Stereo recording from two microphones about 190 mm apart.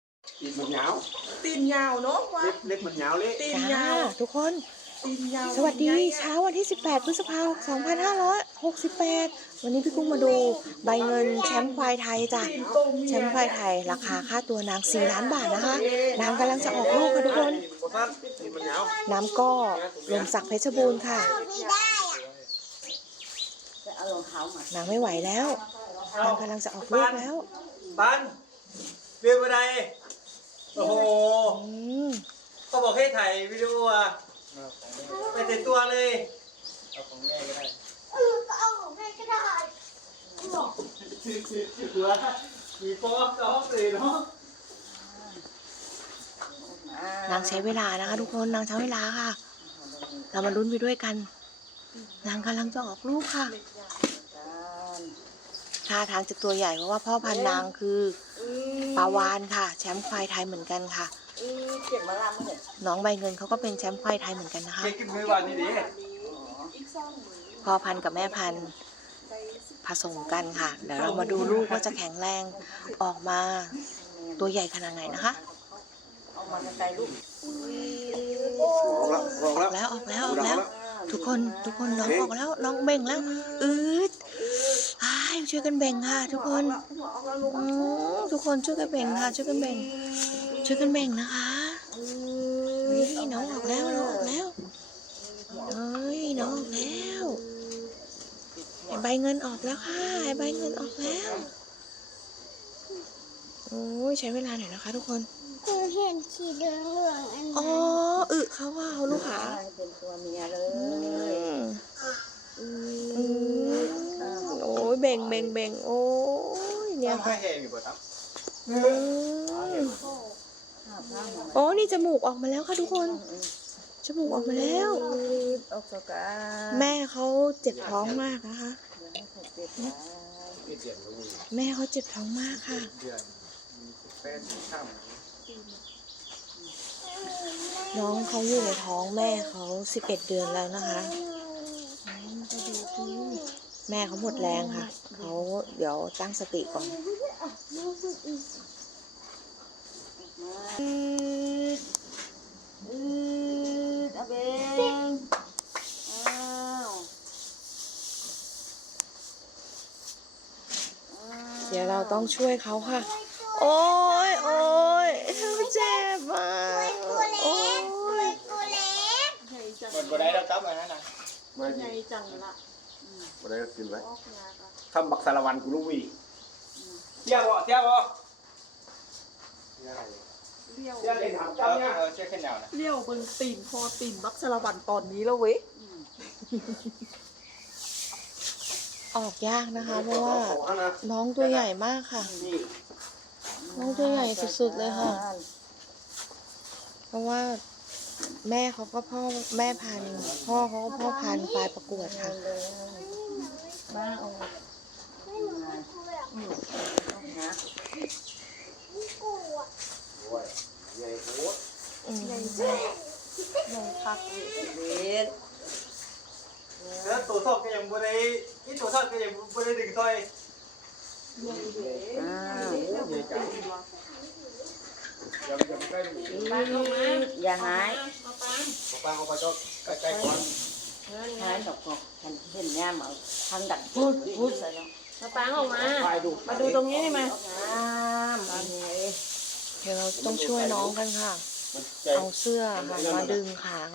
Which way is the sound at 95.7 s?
Centre (ahead or behind).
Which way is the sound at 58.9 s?
10° left (ahead or behind).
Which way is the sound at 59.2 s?
5° right (ahead or behind).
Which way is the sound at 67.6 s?
5° right (ahead or behind).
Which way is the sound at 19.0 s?
15° right (ahead or behind).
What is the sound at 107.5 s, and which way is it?
Speech, 5° right (ahead or behind).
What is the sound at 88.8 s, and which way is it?
Speech, centre (ahead or behind).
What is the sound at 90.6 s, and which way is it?
Speech, 5° left (ahead or behind).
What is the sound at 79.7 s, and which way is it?
Speech, centre (ahead or behind).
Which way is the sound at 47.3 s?
10° right (ahead or behind).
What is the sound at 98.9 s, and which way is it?
Speech, centre (ahead or behind).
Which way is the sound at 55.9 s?
5° right (ahead or behind).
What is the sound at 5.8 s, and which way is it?
Speech, 10° right (ahead or behind).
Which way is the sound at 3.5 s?
10° right (ahead or behind).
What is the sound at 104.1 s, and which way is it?
Speech, centre (ahead or behind).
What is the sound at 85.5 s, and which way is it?
Speech, centre (ahead or behind).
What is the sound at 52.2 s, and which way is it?
Speech, 10° right (ahead or behind).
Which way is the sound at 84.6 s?
Centre (ahead or behind).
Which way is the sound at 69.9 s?
10° right (ahead or behind).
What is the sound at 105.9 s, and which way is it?
A child's voice, 45° left (ahead or behind).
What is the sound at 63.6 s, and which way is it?
Speech, 10° right (ahead or behind).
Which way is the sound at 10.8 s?
5° right (ahead or behind).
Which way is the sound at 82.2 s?
Centre (ahead or behind).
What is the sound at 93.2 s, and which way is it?
Speech, 5° right (ahead or behind).